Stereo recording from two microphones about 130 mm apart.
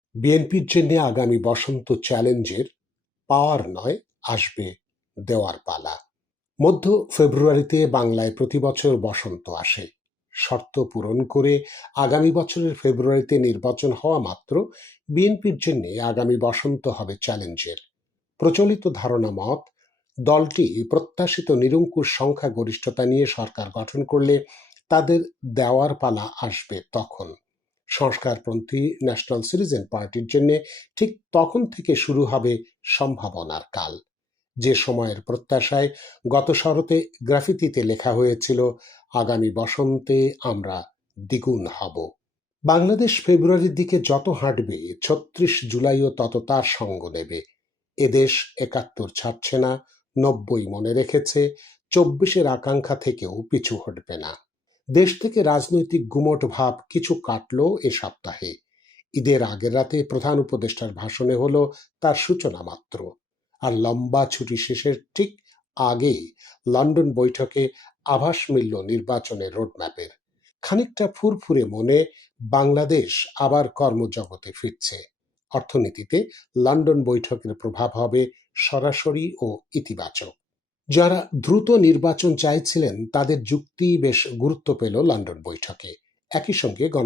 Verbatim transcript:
বিএনপির জন্য আগামী বসন্ত চ্যালেঞ্জের পাওয়ার নয়, আসবে দেওয়ার পালা। মধ্য ফেব্রুয়ারিতে বাংলায় প্রতি বছর বসন্ত আসে। শর্ত পূরণ করে আগামী বছরের ফেব্রুয়ারিতে নির্বাচন হওয়া মাত্র বিএনপির জন্য আগামী বসন্ত হবে চ্যালেঞ্জের। প্রচলিত ধারণা মত, দলটি প্রত্যাশিত নিরঙ্কুশ সংখ্যাগরিষ্ঠতা নিয়ে সরকার গঠন করলে তাদের দেওয়ার পালা আসবে তখন। সংস্কারপন্থী ন্যাশনাল সিটিজেন পার্টির জন্য ঠিক তখন থেকে শুরু হবে সম্ভাবনার কাল, যে সময়ের প্রত্যাশায় গত শরতে গ্রাফিতিতে লেখা হয়েছিল, আগামী বসন্তে আমরা দ্বিগুণ হব। বাংলাদেশ ফেব্রুয়ারির দিকে যত হাঁটবে, ছত্রিশ জুলাইও তত তার সঙ্গ নেবে। এদেশ একাত্তর ছাড়ছে না, নব্বই মনে রেখেছে, চব্বিশের আকাঙ্ক্ষা থেকেও পিছু হটবে না। দেশ থেকে রাজনৈতিক গুমট ভাব কিছু কাটল এ সপ্তাহে। ঈদের আগের রাতে প্রধান উপদেষ্টার ভাষণে হলো তার সূচনা মাত্র, আর লম্বা ছুটি শেষের ঠিক আগে লন্ডন বৈঠকে আভাস মিলল নির্বাচনের রোডম্যাপের। খানিকটা ফুরফুরে মনে বাংলাদেশ আবার কর্মজগতে ফিরছে। অর্থনীতিতে লন্ডন বৈঠকের প্রভাব হবে সরাসরি ও ইতিবাচক। যারা দ্রুত নির্বাচন চাইছিলেন তাদের যুক্তি বেশ গুরুত্ব পেল লন্ডন বৈঠকে। একই সঙ্গে গণ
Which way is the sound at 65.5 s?
25° left (ahead or behind).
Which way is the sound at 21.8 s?
20° left (ahead or behind).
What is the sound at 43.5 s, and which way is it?
Speech, 25° left (ahead or behind).